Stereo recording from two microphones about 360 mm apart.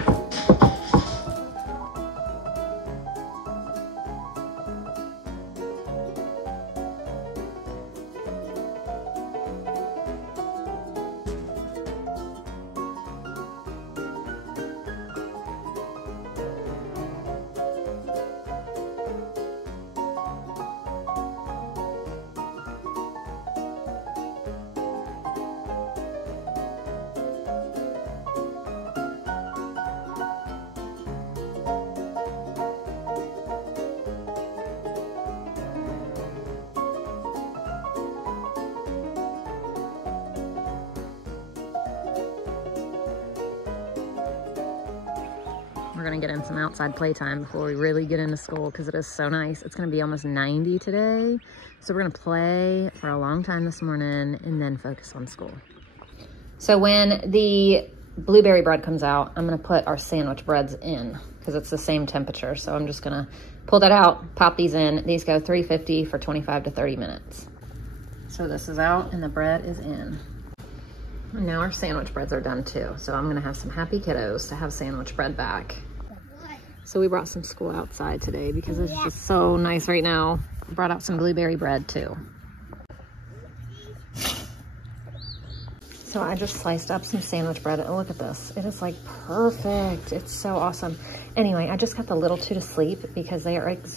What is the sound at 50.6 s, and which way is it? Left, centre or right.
Speech, centre.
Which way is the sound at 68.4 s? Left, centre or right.
Centre.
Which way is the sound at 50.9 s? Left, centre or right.
Left.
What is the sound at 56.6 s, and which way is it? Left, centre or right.
Speech, centre.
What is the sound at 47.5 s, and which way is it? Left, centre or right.
Speech, left.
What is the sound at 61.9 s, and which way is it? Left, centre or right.
Speech, centre.